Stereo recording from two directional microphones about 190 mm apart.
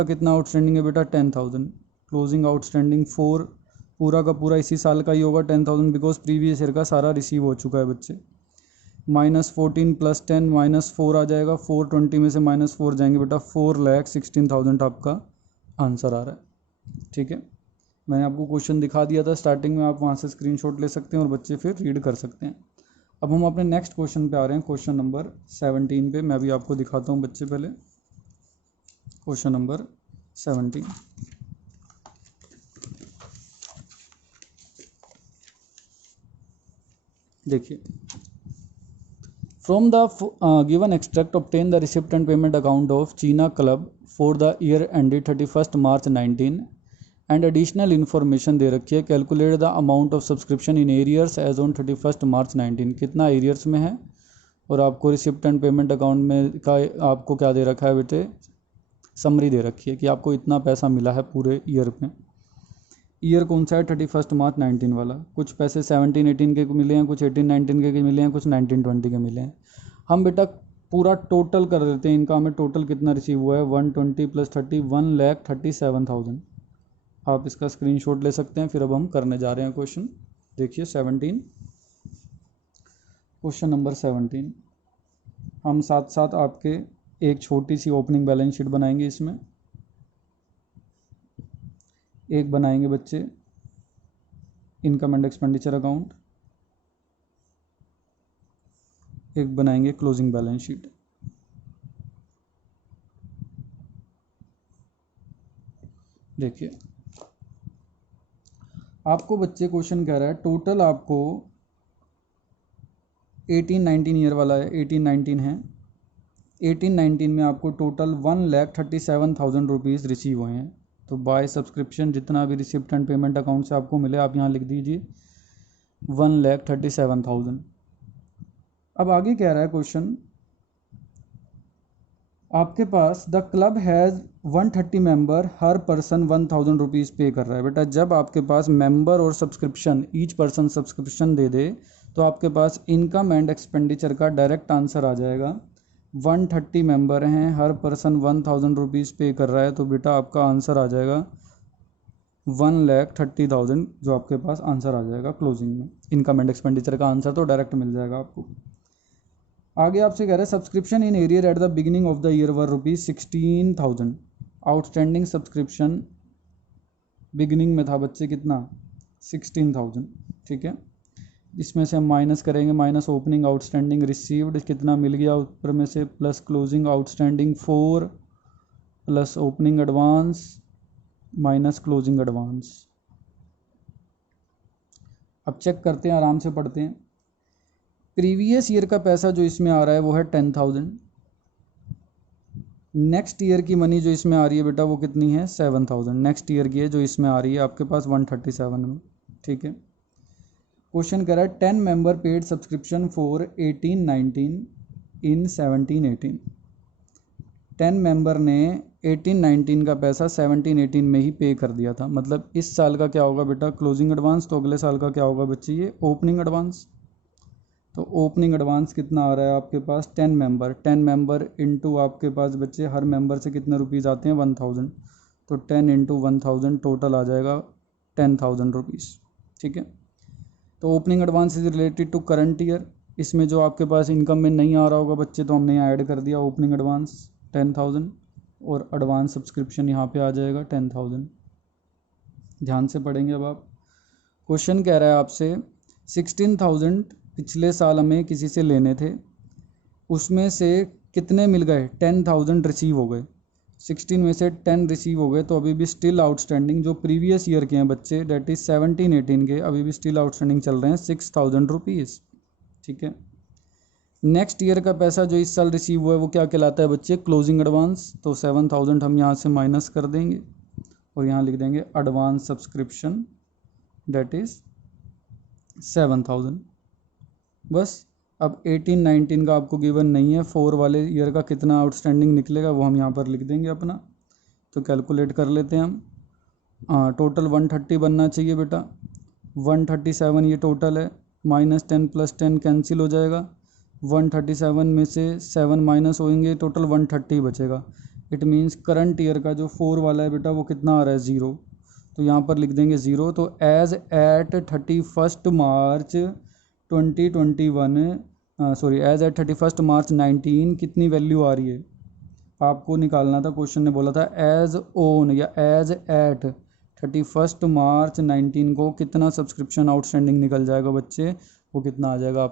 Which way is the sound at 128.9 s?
50° right (ahead or behind).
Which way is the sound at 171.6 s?
45° right (ahead or behind).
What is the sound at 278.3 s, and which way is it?
Speech, 60° right (ahead or behind).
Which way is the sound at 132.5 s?
50° right (ahead or behind).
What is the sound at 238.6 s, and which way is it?
Speech, 45° right (ahead or behind).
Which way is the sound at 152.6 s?
55° right (ahead or behind).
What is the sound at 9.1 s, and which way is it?
Speech, 65° right (ahead or behind).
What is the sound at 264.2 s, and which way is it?
Speech, 60° right (ahead or behind).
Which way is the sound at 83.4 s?
30° right (ahead or behind).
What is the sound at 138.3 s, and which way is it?
Speech, 60° right (ahead or behind).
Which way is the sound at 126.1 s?
40° right (ahead or behind).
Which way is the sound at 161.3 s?
55° right (ahead or behind).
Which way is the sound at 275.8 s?
60° right (ahead or behind).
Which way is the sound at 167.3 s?
45° right (ahead or behind).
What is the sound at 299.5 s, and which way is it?
Speech, 55° right (ahead or behind).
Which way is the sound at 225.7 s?
60° right (ahead or behind).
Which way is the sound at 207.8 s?
50° right (ahead or behind).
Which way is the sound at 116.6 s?
60° right (ahead or behind).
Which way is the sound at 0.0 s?
65° right (ahead or behind).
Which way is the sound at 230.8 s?
55° right (ahead or behind).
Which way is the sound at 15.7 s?
50° right (ahead or behind).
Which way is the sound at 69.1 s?
40° right (ahead or behind).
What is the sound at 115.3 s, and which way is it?
Speech, 60° right (ahead or behind).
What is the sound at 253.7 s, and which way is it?
Speech, 50° right (ahead or behind).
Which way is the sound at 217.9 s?
60° right (ahead or behind).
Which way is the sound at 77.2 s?
40° right (ahead or behind).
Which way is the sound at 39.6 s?
35° right (ahead or behind).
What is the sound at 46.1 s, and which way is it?
Speech, 40° right (ahead or behind).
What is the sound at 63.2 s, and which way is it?
Speech, 55° right (ahead or behind).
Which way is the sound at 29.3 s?
60° right (ahead or behind).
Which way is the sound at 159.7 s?
55° right (ahead or behind).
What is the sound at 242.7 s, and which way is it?
Speech, 50° right (ahead or behind).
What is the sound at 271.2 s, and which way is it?
Speech, 55° right (ahead or behind).